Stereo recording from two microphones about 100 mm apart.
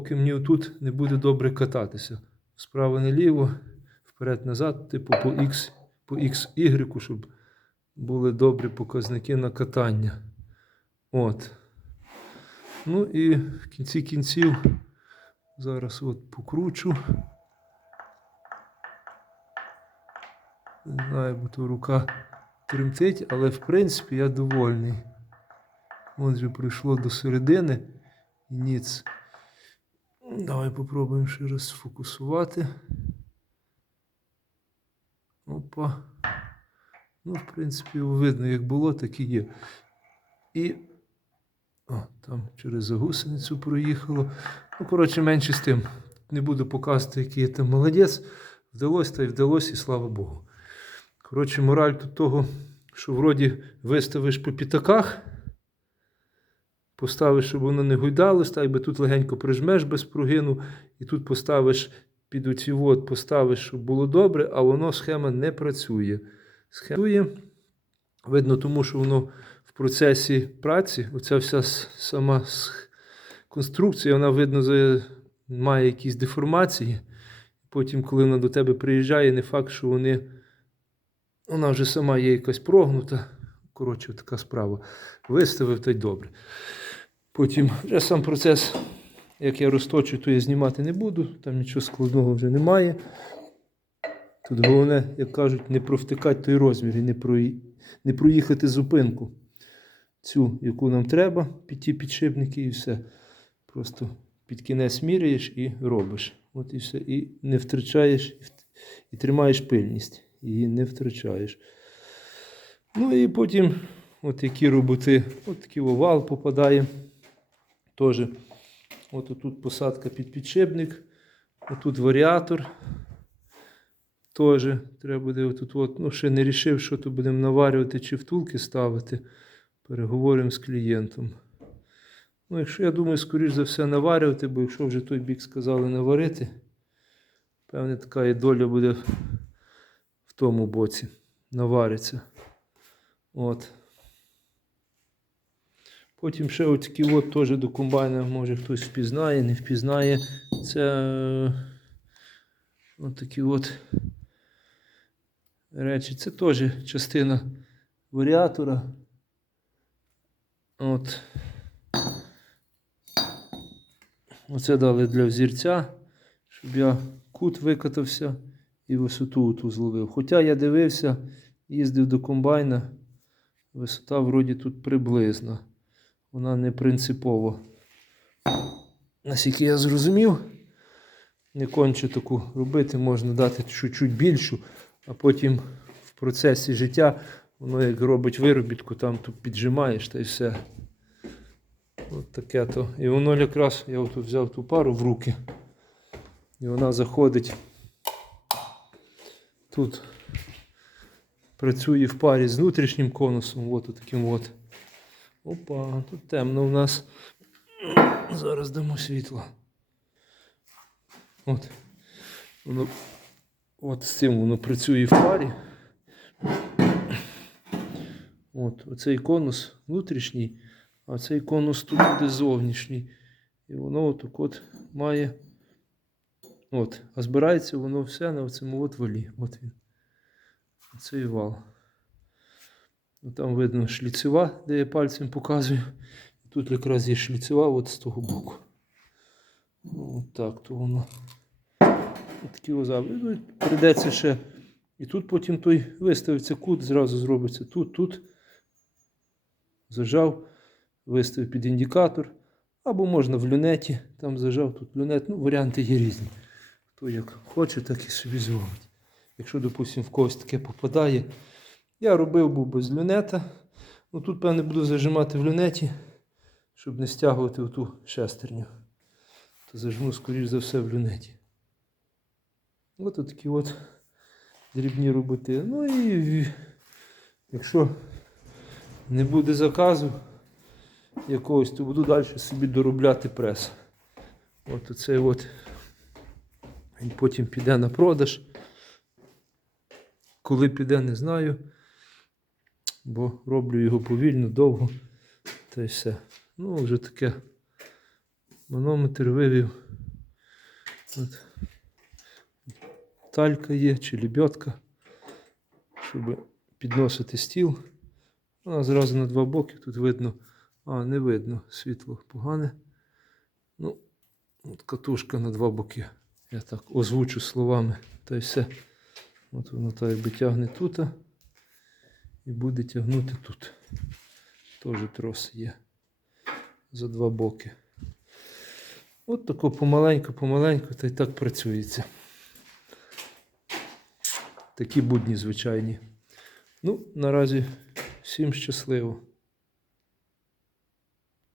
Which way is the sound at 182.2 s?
25° left (ahead or behind).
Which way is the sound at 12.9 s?
10° left (ahead or behind).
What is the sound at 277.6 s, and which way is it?
Speech, 35° left (ahead or behind).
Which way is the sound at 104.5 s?
Centre (ahead or behind).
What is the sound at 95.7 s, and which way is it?
Speech, 15° left (ahead or behind).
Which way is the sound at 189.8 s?
10° left (ahead or behind).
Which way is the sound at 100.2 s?
35° left (ahead or behind).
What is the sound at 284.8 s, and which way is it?
Speech, 10° left (ahead or behind).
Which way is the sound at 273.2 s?
10° left (ahead or behind).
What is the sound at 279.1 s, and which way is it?
Speech, 10° left (ahead or behind).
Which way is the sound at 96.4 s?
35° left (ahead or behind).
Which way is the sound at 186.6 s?
45° left (ahead or behind).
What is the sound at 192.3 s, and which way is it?
A man's voice, 20° left (ahead or behind).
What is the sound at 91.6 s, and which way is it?
Speech, 15° left (ahead or behind).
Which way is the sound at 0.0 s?
10° left (ahead or behind).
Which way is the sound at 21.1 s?
Centre (ahead or behind).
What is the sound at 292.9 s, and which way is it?
Speech, 15° left (ahead or behind).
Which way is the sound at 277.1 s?
20° left (ahead or behind).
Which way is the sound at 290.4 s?
Centre (ahead or behind).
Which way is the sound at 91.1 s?
Centre (ahead or behind).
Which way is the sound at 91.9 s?
40° left (ahead or behind).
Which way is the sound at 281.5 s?
15° left (ahead or behind).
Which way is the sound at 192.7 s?
5° left (ahead or behind).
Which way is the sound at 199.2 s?
45° left (ahead or behind).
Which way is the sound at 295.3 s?
20° left (ahead or behind).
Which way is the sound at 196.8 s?
25° left (ahead or behind).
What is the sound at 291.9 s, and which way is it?
Owl, centre (ahead or behind).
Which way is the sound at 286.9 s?
15° left (ahead or behind).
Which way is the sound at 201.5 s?
30° left (ahead or behind).